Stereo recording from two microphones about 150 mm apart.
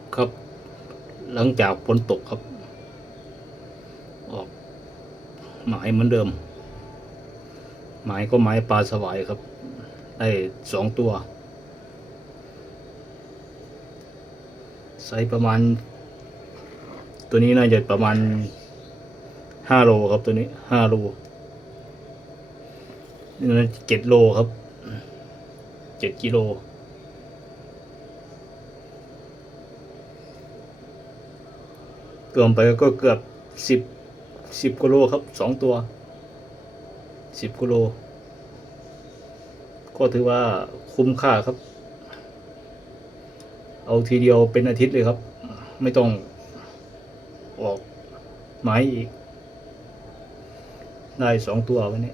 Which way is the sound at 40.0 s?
Centre (ahead or behind).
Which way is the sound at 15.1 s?
Centre (ahead or behind).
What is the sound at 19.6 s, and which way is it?
Speech, centre (ahead or behind).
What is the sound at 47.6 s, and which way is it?
A man's voice, centre (ahead or behind).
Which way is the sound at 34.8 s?
10° left (ahead or behind).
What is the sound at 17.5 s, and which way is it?
Speech, 5° left (ahead or behind).